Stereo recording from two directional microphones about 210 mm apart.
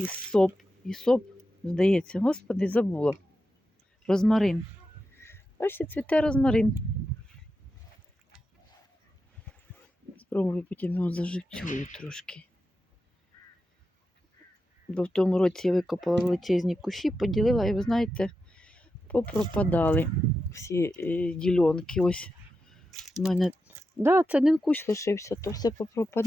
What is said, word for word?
Ісоп. Ісоп, здається. Господи, забула. Розмарин. Бачите, цвіте розмарин. Спробую потім його заживцюю трошки. Бо в тому році я викопала величезні кущі, поділила, і ви знаєте, попропадали всі е, ділянки. Ось у мене, да, це один кущ лишився, то все попропадало.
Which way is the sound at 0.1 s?
5° left (ahead or behind).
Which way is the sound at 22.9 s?
Centre (ahead or behind).